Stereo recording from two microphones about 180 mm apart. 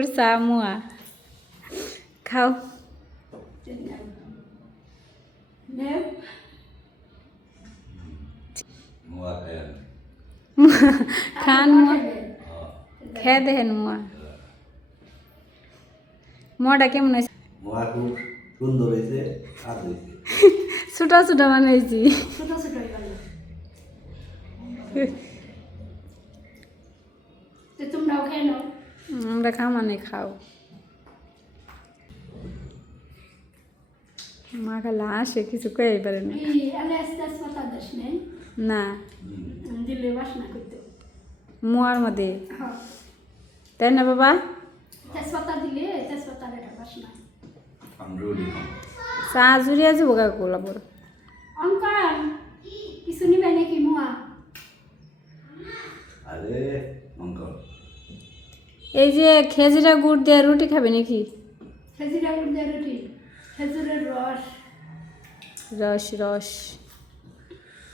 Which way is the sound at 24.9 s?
15° left (ahead or behind).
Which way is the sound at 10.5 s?
15° left (ahead or behind).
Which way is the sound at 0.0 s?
5° left (ahead or behind).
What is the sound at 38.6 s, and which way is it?
A woman's voice, 15° left (ahead or behind).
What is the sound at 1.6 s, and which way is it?
Throat clearing, 10° left (ahead or behind).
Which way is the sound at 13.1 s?
20° left (ahead or behind).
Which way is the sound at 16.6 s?
15° left (ahead or behind).